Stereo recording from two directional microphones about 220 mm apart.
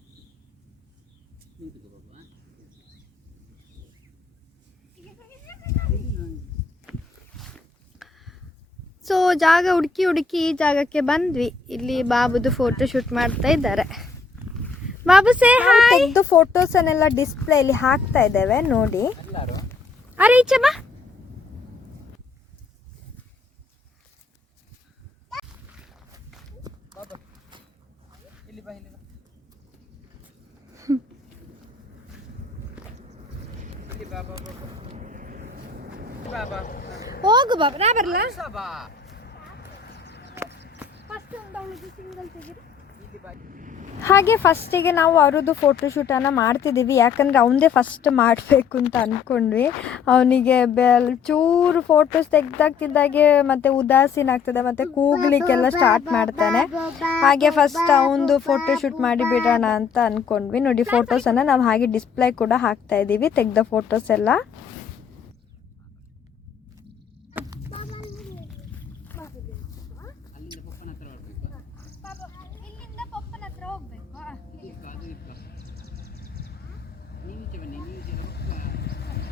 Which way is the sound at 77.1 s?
45° left (ahead or behind).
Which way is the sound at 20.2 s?
5° right (ahead or behind).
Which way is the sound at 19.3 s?
25° left (ahead or behind).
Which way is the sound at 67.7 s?
25° left (ahead or behind).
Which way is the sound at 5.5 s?
15° left (ahead or behind).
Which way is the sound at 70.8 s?
35° left (ahead or behind).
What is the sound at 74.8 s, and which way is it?
Vehicle, 40° left (ahead or behind).